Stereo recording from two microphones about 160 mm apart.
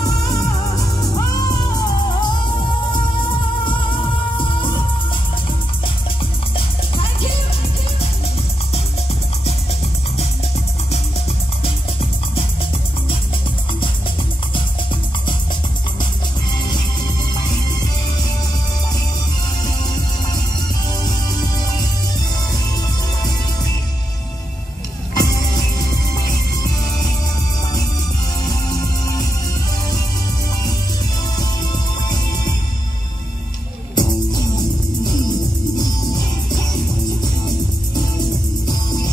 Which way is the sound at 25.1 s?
25° left (ahead or behind).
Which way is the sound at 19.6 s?
25° left (ahead or behind).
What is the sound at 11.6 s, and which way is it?
Music, 35° left (ahead or behind).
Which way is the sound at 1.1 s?
25° left (ahead or behind).